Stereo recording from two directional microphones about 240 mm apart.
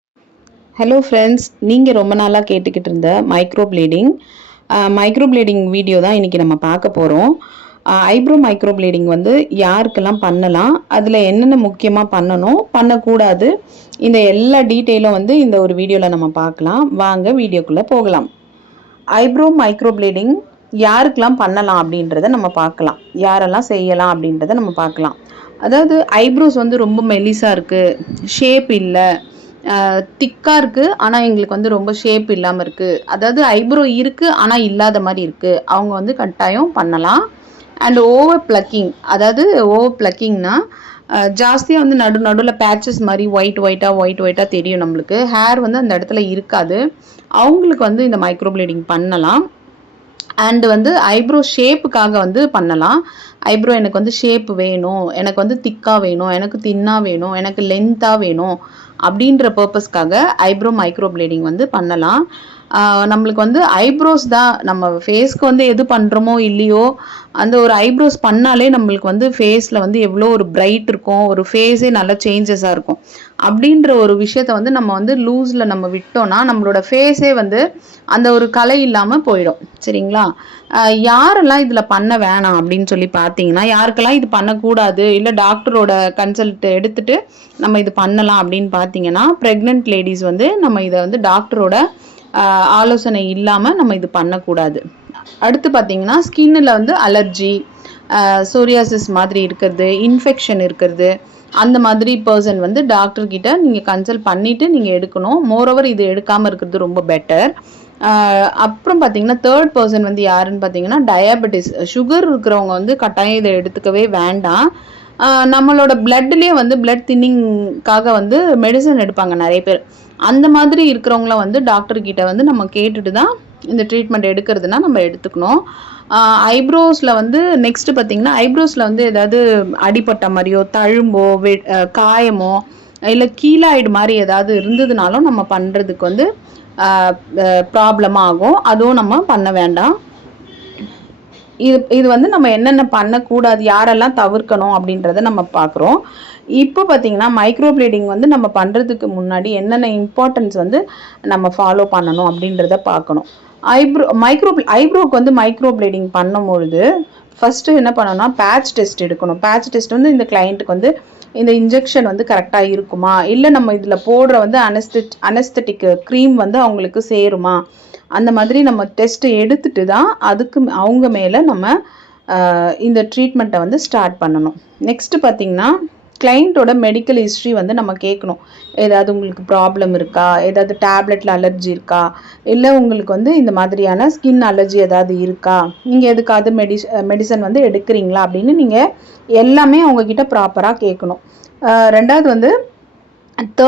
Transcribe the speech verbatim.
Hello friends, நீங்கள் ரொம்ப நாளாக கேட்டுக்கிட்டு இருந்த micro bleeding micro bleeding video தான் இன்றைக்கி நம்ம பார்க்க போகிறோம். ஐப்ரோ மைக்ரோ ப்ளீடிங் வந்து யாருக்கெல்லாம் பண்ணலாம், அதில் என்னென்ன முக்கியமாக பண்ணணும், பண்ணக்கூடாது, இந்த எல்லா டீட்டெயிலும் வந்து இந்த ஒரு வீடியோவில் நம்ம பார்க்கலாம். வாங்க வீடியோக்குள்ளே போகலாம். ஐப்ரோ மைக்ரோ ப்ளீடிங் யாருக்கெல்லாம் பண்ணலாம் அப்படின்றத நம்ம பார்க்கலாம், யாரெல்லாம் செய்யலாம் அப்படின்றத நம்ம பார்க்கலாம். அதாவது ஐப்ரோஸ் வந்து ரொம்ப மெலிசாக இருக்குது, ஷேப் இல்லை, திக்காக இருக்குது ஆனால் எங்களுக்கு வந்து ரொம்ப ஷேப் இல்லாமல் இருக்குது, அதாவது ஐப்ரோ இருக்குது ஆனால் இல்லாத மாதிரி இருக்குது, அவங்க வந்து கட்டாயம் பண்ணலாம். அண்ட் ஓவர் ப்ளக்கிங், அதாவது ஓவர் ப்ளக்கிங்னா ஜாஸ்தியாக வந்து நடு நடுவில் பேச்சஸ் மாதிரி ஒயிட் ஒயிட்டாக ஒயிட் ஒயிட்டாக தெரியும், நம்மளுக்கு ஹேர் வந்து அந்த இடத்துல இருக்காது, அவங்களுக்கு வந்து இந்த மைக்ரோ ப்ளீடிங் பண்ணலாம். அண்டு வந்து ஐப்ரோ ஷேப்புக்காக வந்து பண்ணலாம். ஐப்ரோ எனக்கு வந்து ஷேப் வேணும், எனக்கு வந்து திக்காக வேணும், எனக்கு தின்னாக வேணும், எனக்கு லென்த்தாக வேணும் அப்படின்ற பர்பஸ்க்காக ஐப்ரோ மைக்ரோ ப்ளீடிங் வந்து பண்ணலாம். நம்மளுக்கு வந்து ஐப்ரோஸ் தான், நம்ம ஃபேஸ்க்கு வந்து எது பண்ணுறோமோ இல்லையோ, அந்த ஒரு ஐப்ரோஸ் பண்ணாலே நம்மளுக்கு வந்து ஃபேஸில் வந்து எவ்வளோ ஒரு பிரைட் இருக்கும், ஒரு ஃபேஸே நல்ல சேஞ்சஸாக இருக்கும். அப்படின்ற ஒரு விஷயத்த வந்து நம்ம வந்து லூஸில் நம்ம விட்டோம்னா நம்மளோட ஃபேஸே வந்து அந்த ஒரு கலை இல்லாமல் போயிடும். சரிங்களா? யாரெல்லாம் இதில் பண்ண வேணாம் அப்படின்னு சொல்லி பார்த்தீங்கன்னா, யாருக்கெல்லாம் இது பண்ணக்கூடாது, இல்லை டாக்டரோட கன்சல்ட் எடுத்துகிட்டு நம்ம இது பண்ணலாம் அப்படின்னு பார்த்தீங்கன்னா, ப்ரெக்னென்ட் லேடிஸ் வந்து நம்ம இதை வந்து டாக்டரோட ஆலோசனை இல்லாமல் நம்ம இது பண்ணக்கூடாது. அடுத்து பார்த்தீங்கன்னா, ஸ்கின்னில் வந்து அலர்ஜி, சோரியாசிஸ் மாதிரி இருக்கிறது, இன்ஃபெக்ஷன் இருக்கிறது, அந்த மாதிரி பர்சன் வந்து டாக்டர்கிட்ட நீங்கள் கன்சல்ட் பண்ணிவிட்டு நீங்கள் எடுக்கணும். மோரோவர் இது எடுக்காமல் இருக்கிறது ரொம்ப பெட்டர். அப்புறம் பார்த்தீங்கன்னா, தேர்ட் பர்சன் வந்து யாருன்னு பார்த்தீங்கன்னா, டயாபெட்டிஸ், சுகர் இருக்கிறவங்க வந்து கட்டாயம் இதை எடுத்துக்கவே வேண்டாம். நம்மளோட பிளட்லேயே வந்து பிளட் தின்னிங்காக வந்து மெடிசன் எடுப்பாங்க நிறைய பேர். அந்த மாதிரி இருக்கிறவங்கள வந்து டாக்டர்கிட்ட வந்து நம்ம கேட்டுட்டு தான் இந்த ட்ரீட்மெண்ட் எடுக்கிறதுனா நம்ம எடுத்துக்கணும். ஐப்ரோஸில் வந்து நெக்ஸ்ட்டு பார்த்திங்கன்னா, ஐப்ரோஸில் வந்து ஏதாவது அடிப்பட்ட மாதிரியோ, தழும்போ, வெ காயமோ, இல்லை கீழாய்டு மாதிரி ஏதாவது இருந்ததுனாலும் நம்ம பண்ணுறதுக்கு வந்து ப்ராப்ளம் ஆகும், அதுவும் நம்ம பண்ண வேண்டாம். இது இது வந்து நம்ம என்னென்ன பண்ணக்கூடாது, யாரெல்லாம் தவிர்க்கணும் அப்படின்றத நம்ம பார்க்குறோம். இப்போ பார்த்தீங்கன்னா, மைக்ரோ ப்ளீடிங் வந்து நம்ம பண்ணுறதுக்கு முன்னாடி என்னென்ன இம்பார்ட்டன்ஸ் வந்து நம்ம ஃபாலோ பண்ணணும் அப்படின்றத பார்க்கணும். ஐப்ரோ மைக்ரோ ஐப்ரோக்கு வந்து மைக்ரோ ப்ளீடிங் பண்ணும்பொழுது ஃபஸ்ட்டு என்ன பண்ணணும்னா, பேட்ச் டெஸ்ட் எடுக்கணும். பேட்ச் டெஸ்ட் வந்து இந்த கிளைண்ட்டுக்கு வந்து இந்த இன்ஜெக்ஷன் வந்து கரெக்டாக இருக்குமா, இல்லை நம்ம இதில் போடுற வந்து அனஸ்தெட் அனஸ்தட்டிக் க்ரீம் வந்து அவங்களுக்கு சேருமா, அந்த மாதிரி நம்ம டெஸ்ட்டு எடுத்துட்டு தான் அதுக்கு அவங்க மேலே நம்ம இந்த ட்ரீட்மெண்ட்டை வந்து ஸ்டார்ட் பண்ணணும். நெக்ஸ்ட்டு பார்த்திங்கன்னா, கிளைண்ட்டோட மெடிக்கல் ஹிஸ்ட்ரி வந்து நம்ம கேட்கணும். ஏதாவது உங்களுக்கு ப்ராப்ளம் இருக்கா, ஏதாவது டேப்லெட்டில் அலர்ஜி இருக்கா, இல்லை உங்களுக்கு வந்து இந்த மாதிரியான ஸ்கின் அலர்ஜி ஏதாவது இருக்கா, நீங்கள் எதுக்காவது மெடி மெடிசன் வந்து எடுக்கிறீங்களா அப்படின்னு நீங்கள் எல்லாமே அவங்கக்கிட்ட ப்ராப்பராக கேட்கணும். ரெண்டாவது வந்து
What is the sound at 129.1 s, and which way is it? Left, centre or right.
Speech, right.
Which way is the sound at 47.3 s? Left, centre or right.
Right.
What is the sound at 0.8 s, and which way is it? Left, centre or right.
Speech, right.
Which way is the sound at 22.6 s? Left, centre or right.
Right.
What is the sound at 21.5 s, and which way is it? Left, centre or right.
A woman's voice, centre.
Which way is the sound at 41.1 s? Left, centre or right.
Right.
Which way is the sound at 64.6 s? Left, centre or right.
Centre.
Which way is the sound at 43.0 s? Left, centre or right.
Right.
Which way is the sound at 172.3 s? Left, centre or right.
Centre.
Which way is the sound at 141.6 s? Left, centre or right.
Right.